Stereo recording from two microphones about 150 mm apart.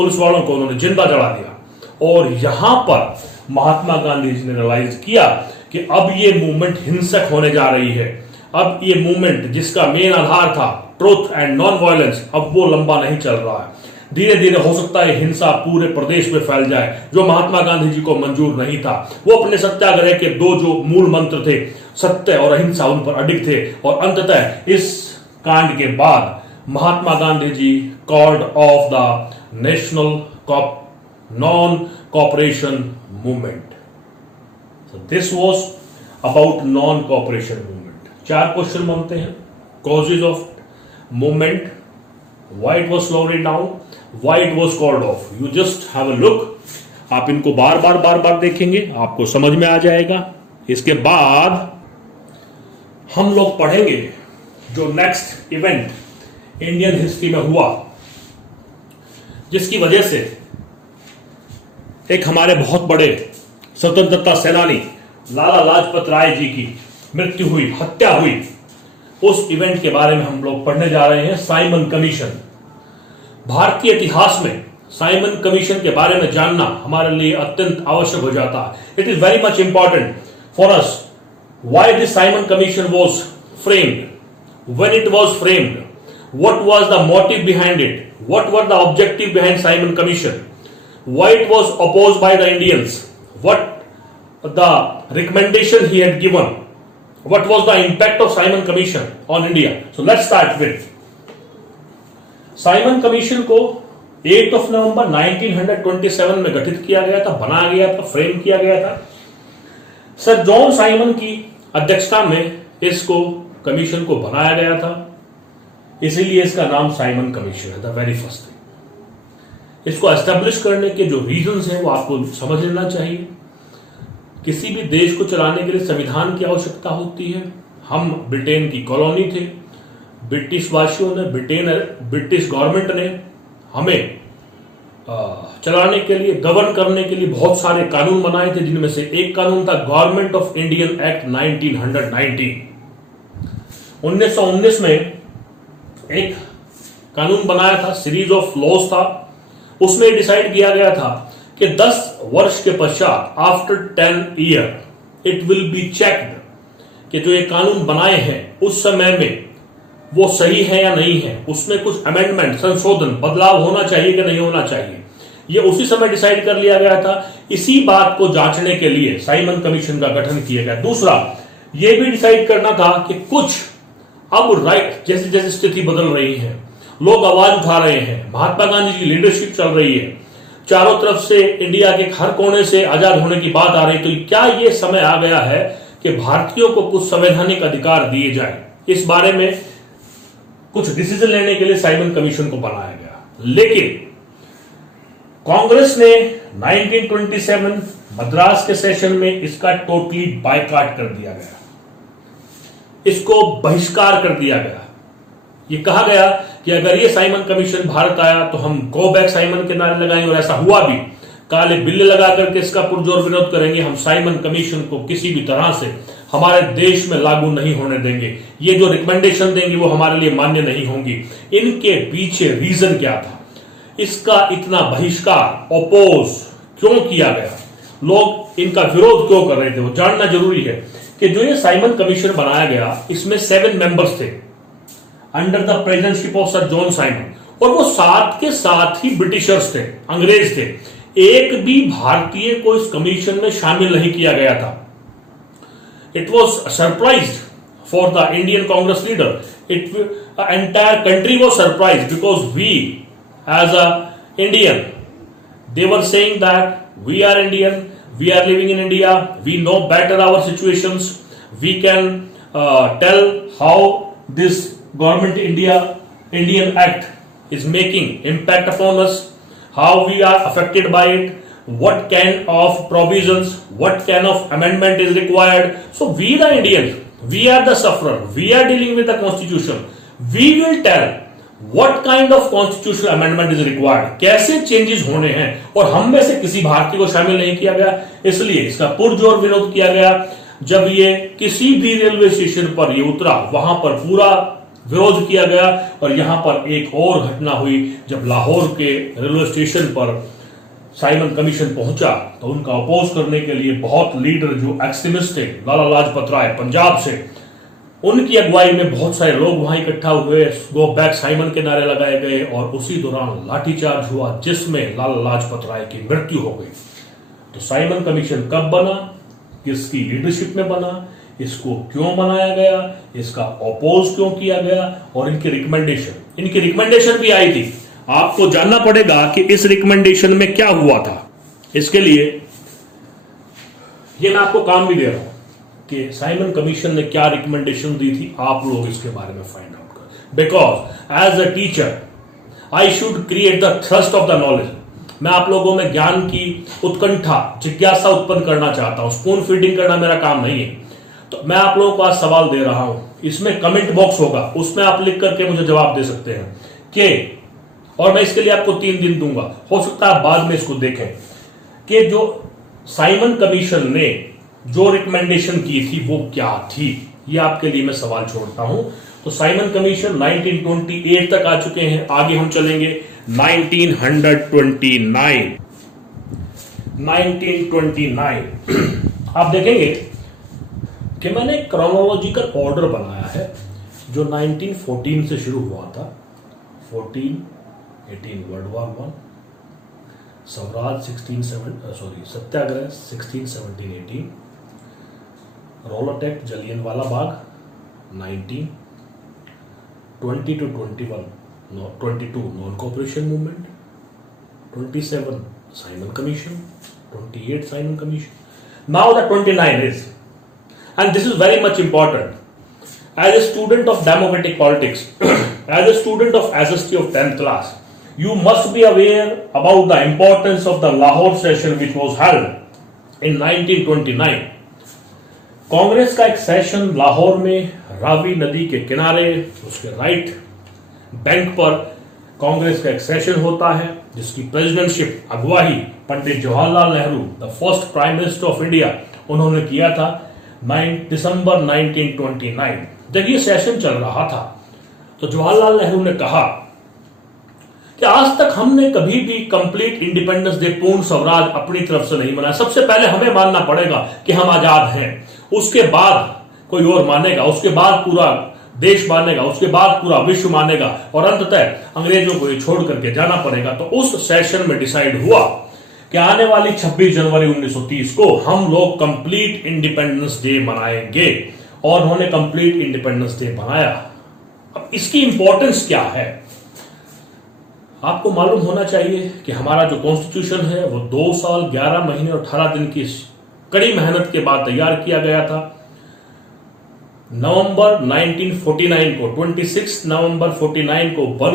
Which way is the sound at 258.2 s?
35° left (ahead or behind).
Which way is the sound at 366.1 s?
35° left (ahead or behind).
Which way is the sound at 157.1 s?
35° left (ahead or behind).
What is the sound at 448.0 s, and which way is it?
A man's voice, 30° left (ahead or behind).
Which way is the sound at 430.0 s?
40° left (ahead or behind).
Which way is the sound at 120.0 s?
30° left (ahead or behind).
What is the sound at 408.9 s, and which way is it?
A man's voice, 25° left (ahead or behind).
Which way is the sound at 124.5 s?
30° left (ahead or behind).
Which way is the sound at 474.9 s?
35° left (ahead or behind).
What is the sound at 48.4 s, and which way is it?
A man's voice, 85° left.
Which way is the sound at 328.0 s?
80° left.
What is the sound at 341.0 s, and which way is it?
Speech, 30° left (ahead or behind).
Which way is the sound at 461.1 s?
30° left (ahead or behind).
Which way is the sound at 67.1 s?
45° left (ahead or behind).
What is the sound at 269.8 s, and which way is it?
A man's voice, 35° left (ahead or behind).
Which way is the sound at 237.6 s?
35° left (ahead or behind).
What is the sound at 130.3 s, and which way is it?
A man's voice, 35° left (ahead or behind).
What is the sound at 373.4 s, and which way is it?
Speech, 90° left.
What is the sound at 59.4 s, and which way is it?
A man's voice, 35° left (ahead or behind).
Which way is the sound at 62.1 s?
90° left.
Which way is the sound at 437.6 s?
35° left (ahead or behind).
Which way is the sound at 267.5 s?
35° left (ahead or behind).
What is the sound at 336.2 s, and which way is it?
Speech, 35° left (ahead or behind).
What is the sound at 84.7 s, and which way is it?
A man's voice, 35° left (ahead or behind).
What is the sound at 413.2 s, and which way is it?
Speech, 40° left (ahead or behind).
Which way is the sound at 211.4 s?
35° left (ahead or behind).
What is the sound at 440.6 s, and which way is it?
Speech, 35° left (ahead or behind).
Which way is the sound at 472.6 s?
30° left (ahead or behind).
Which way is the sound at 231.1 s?
30° left (ahead or behind).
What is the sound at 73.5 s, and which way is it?
A man's voice, 35° left (ahead or behind).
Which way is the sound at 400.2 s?
30° left (ahead or behind).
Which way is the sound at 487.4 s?
35° left (ahead or behind).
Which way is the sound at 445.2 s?
45° left (ahead or behind).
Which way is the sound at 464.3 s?
35° left (ahead or behind).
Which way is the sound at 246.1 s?
40° left (ahead or behind).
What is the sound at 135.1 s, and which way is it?
A man's voice, 35° left (ahead or behind).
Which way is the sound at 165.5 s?
35° left (ahead or behind).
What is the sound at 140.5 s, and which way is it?
A man's voice, 30° left (ahead or behind).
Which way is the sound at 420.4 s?
20° left (ahead or behind).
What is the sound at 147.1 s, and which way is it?
A man's voice, 35° left (ahead or behind).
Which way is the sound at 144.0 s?
30° left (ahead or behind).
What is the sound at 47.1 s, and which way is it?
Speech, 70° left (ahead or behind).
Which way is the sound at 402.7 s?
30° left (ahead or behind).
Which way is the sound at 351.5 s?
35° left (ahead or behind).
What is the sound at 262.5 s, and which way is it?
A man's voice, 40° left (ahead or behind).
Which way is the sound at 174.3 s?
30° left (ahead or behind).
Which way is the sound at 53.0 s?
75° left (ahead or behind).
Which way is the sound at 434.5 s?
35° left (ahead or behind).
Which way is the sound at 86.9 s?
35° left (ahead or behind).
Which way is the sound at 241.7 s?
40° left (ahead or behind).